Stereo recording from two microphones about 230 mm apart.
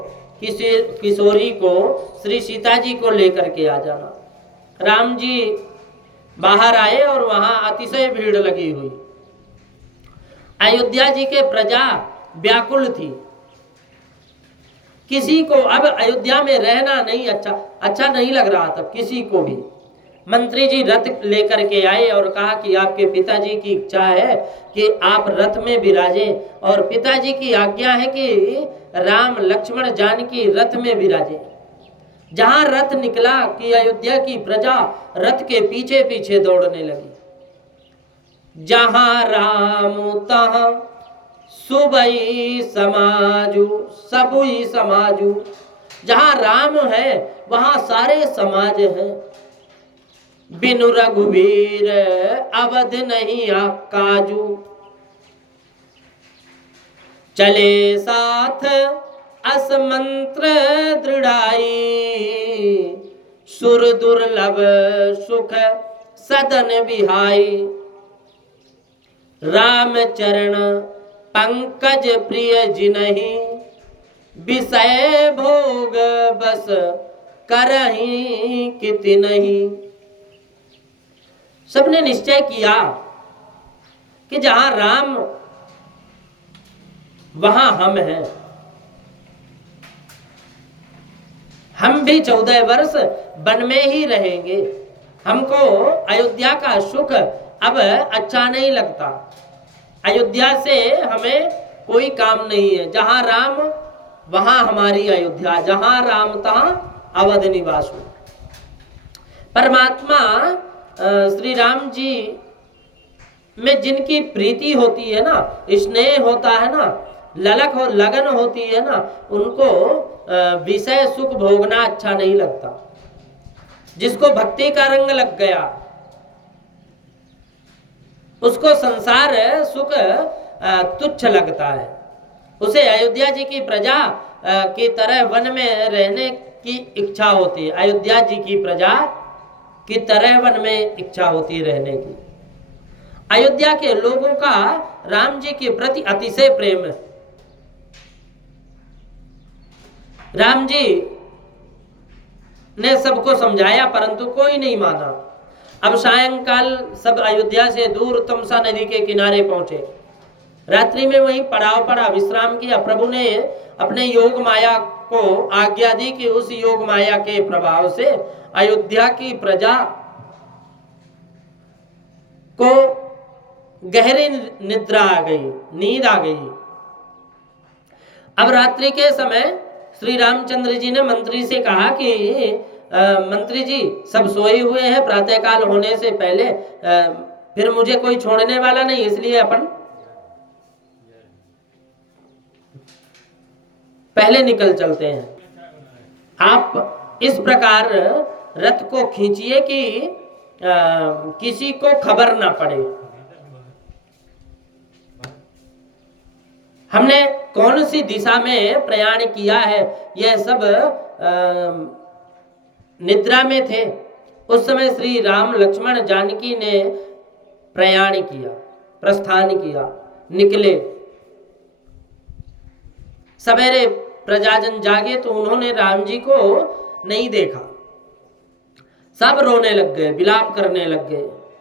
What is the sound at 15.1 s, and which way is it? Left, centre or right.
Speech, centre.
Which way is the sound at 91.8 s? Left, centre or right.
Centre.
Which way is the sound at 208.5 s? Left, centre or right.
Centre.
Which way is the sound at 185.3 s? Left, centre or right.
Centre.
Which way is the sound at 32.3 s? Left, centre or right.
Centre.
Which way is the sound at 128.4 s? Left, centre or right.
Centre.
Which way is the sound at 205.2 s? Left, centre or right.
Left.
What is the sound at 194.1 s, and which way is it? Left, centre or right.
Speech, centre.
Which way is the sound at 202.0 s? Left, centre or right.
Centre.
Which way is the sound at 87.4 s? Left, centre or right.
Centre.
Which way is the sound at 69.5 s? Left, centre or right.
Centre.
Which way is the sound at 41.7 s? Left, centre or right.
Centre.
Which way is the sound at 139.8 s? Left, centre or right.
Centre.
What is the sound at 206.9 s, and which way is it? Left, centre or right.
Speech, centre.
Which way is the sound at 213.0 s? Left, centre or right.
Centre.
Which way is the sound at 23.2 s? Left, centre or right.
Centre.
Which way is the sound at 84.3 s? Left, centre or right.
Centre.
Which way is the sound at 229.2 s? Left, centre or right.
Centre.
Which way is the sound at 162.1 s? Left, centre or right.
Centre.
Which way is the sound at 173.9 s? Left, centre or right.
Centre.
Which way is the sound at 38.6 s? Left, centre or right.
Centre.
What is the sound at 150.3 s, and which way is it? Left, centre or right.
Speech, centre.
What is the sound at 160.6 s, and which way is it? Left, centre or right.
Speech, centre.